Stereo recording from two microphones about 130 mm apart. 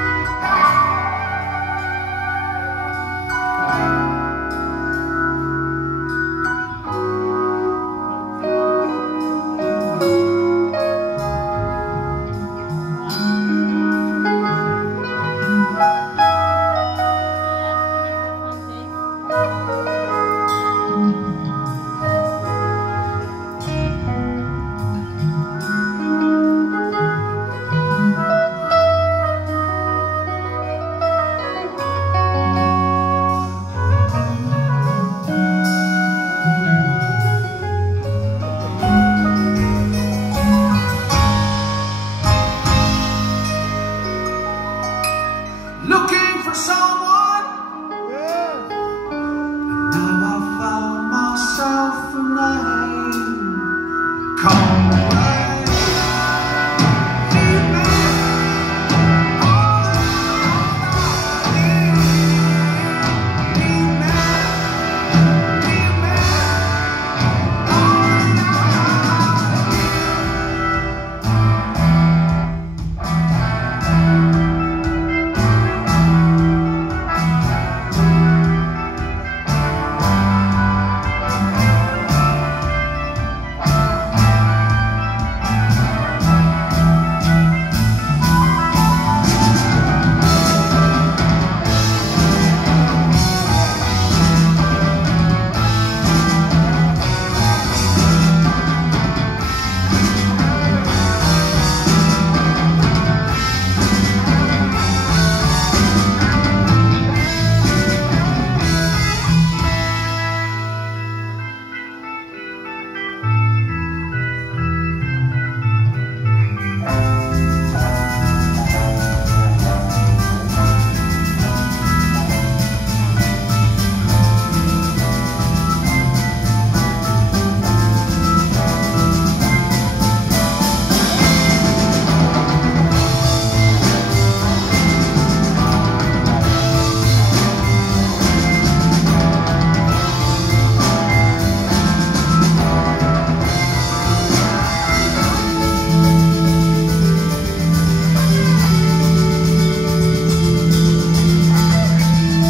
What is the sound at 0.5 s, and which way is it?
Music, 25° left (ahead or behind).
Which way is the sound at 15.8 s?
20° left (ahead or behind).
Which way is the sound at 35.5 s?
25° left (ahead or behind).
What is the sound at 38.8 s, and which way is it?
Music, 25° left (ahead or behind).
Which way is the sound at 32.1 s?
25° left (ahead or behind).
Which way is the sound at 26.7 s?
25° left (ahead or behind).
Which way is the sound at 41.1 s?
20° left (ahead or behind).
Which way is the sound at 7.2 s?
20° left (ahead or behind).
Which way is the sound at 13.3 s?
20° left (ahead or behind).